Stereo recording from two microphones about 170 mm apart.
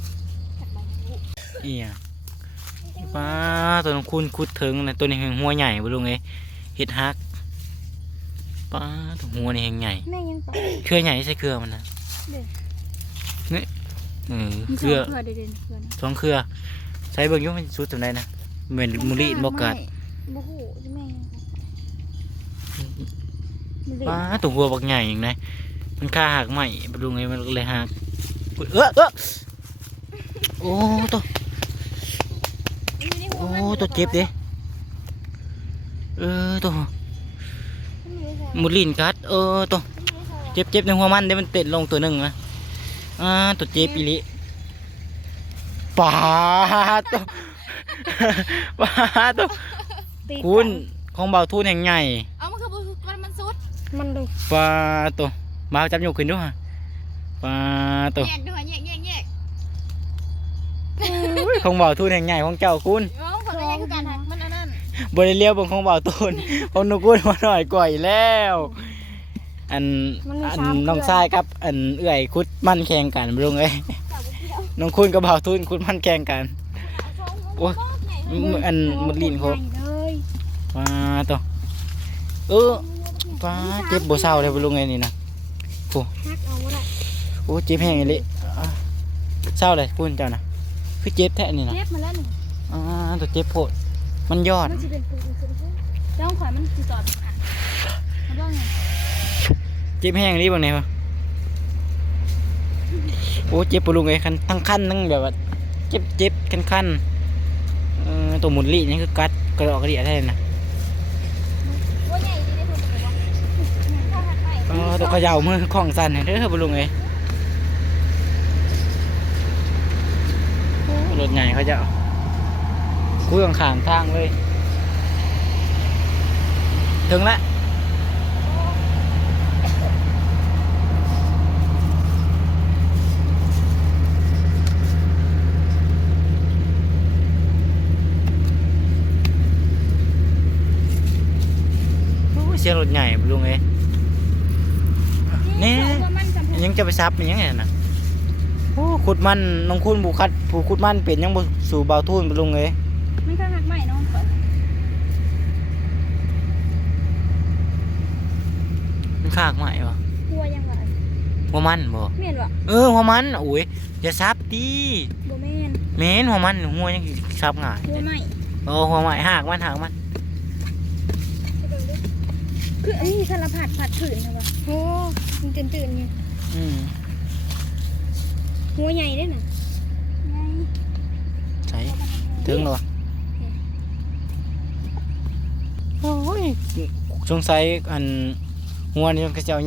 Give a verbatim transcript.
เอียป้าตัวน้องคุณคุดถึงนะตัวนี้แห่งหัวใหญ่บ่ลุงเอ้ยเห็ดฮักป้าตัวหัวนี่แห่งใหญ่เครือใหญ่ใช่เครือมันนะนี่เออเครือท้องเครือใช้เบิ่งยุ่งมันสุดตัวไหนนะเหมือนมูลี่บกัดป้าตัวหัวบักใหญ่อย่างไรมันฆ่าหักใหม่บ่ลุงเอ้ยมันเลยหักเออเออโอ้ตัวโอ้ตัวเจ็บดิเออตัวมุดลินกัดเออตัวเจ็บเจ็บในหัวมันเดี๋ยวมันเตะลงตัวหนึ่งนะอ่าตัวเจ็บอีลิปาตัวปาตัวคุณของเบาทุ่นแห่งใหญ่เอามันคือมันมันสุดมันดูปาตัวมาจับหยกขึ้นด้วยปาตัวแยกด้วยแยกแยกแยกของเบาทุ่นแห่งใหญ่ของเจ้าคุณบริเลียวบนของเบาตูนของนุกุลมาหน่อยกว่าอีแล้วอันอันน้องทรายครับอันเอื่อยคุดมันแข่งกันลุงเอ้ยน้องคุณกับเบาตูนคุดมันแข่งกันโอ้อันมุดลินเขาปลาตัวเออปลาเจ็บโบเศร้าเลยลุงเอ้ยนี่นะโอ้โอ้เจ็บแห้งเลยเศร้าเลยคุณเจ้านะคือเจ็บแท้นี่นะเจ็บมาแล้วนี่อ่าตัวเจ็บโผล่มันยอดเจ้าข่อยมันคือตอดเจ็บแห้งรีบางไหนวะโอ้เจ็บปวดลุงไงคันทั้งคันทั้งแบบว่าเจ็บเจ็บคันคันตัวหมุนลี่นี่คือกัดกระดอกกระเดี่ยได้เลยนะตัวกระเยามือคล้องสั่นเด้อปวดลุงไงรถใหญ่เขาจะคุยข้างทางเลยถึงแล้วเสียงรถใหญ่ลุงเอ้ยนี่ยังจะไปซับมันยังไงนะโอ้ขุดมันน้องคุณบุคัดผูขุดมันเป็นยังบุสู่เบาทุ่นลุงเอ้ยมันข้างหักใหม่น้องมันข้างใหม่วะหัวยังไงหัวมันบ่เมนวะเออหัวมันโอ้ยอย่าซับดีบ่เมนเมนหัวมันหัวยังซับง่ายหัวใหม่โอ้หัวใหม่หักมันหักมันคืออันนี้สารพัดผัดผื่นใช่ปะโอ้มันตื่นตื่นไงอืมหัวใหญ่ด้วยนะใช่ถึงหรอโอ้ยสงสัยอันหัวนี่มันกระเจ้า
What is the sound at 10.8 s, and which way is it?
Speech, 10° left (ahead or behind).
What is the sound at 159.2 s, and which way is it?
Speech, 20° left (ahead or behind).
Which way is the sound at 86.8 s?
10° left (ahead or behind).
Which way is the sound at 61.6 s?
5° left (ahead or behind).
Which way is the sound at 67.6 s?
Centre (ahead or behind).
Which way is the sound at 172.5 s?
60° left (ahead or behind).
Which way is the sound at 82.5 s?
25° left (ahead or behind).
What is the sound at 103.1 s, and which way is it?
Speech, 10° left (ahead or behind).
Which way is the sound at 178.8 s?
65° left (ahead or behind).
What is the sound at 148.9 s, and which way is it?
Speech, 20° left (ahead or behind).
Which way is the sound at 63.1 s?
65° left (ahead or behind).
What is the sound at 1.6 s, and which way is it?
Speech, 5° left (ahead or behind).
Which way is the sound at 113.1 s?
70° left (ahead or behind).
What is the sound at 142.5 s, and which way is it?
Speech, 20° left (ahead or behind).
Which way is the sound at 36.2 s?
20° left (ahead or behind).